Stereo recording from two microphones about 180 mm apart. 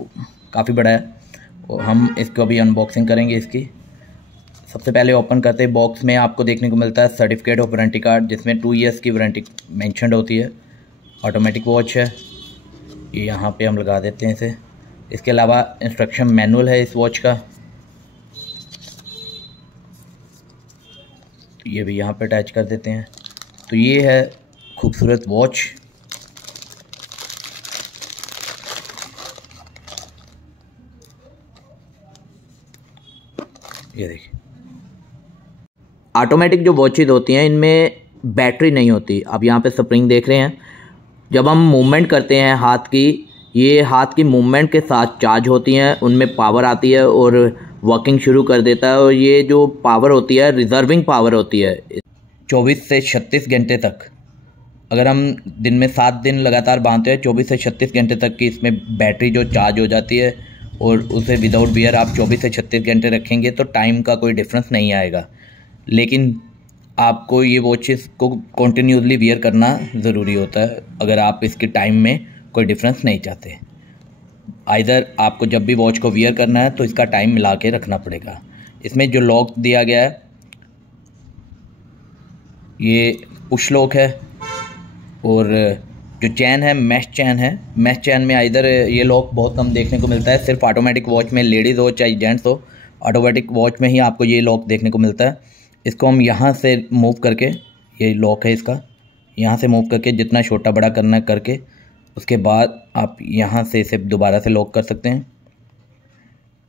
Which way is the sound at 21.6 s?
80° left.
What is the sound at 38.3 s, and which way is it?
Speech, 10° left (ahead or behind).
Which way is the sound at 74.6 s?
50° left (ahead or behind).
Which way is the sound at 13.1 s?
75° left (ahead or behind).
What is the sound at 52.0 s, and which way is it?
A man's voice, 60° left (ahead or behind).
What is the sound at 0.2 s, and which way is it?
Speech, 70° left (ahead or behind).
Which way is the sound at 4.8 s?
70° left (ahead or behind).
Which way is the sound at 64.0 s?
60° left (ahead or behind).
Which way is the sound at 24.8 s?
70° left (ahead or behind).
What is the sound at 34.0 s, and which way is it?
Speech, 75° left (ahead or behind).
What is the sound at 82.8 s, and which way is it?
Speech, 60° left (ahead or behind).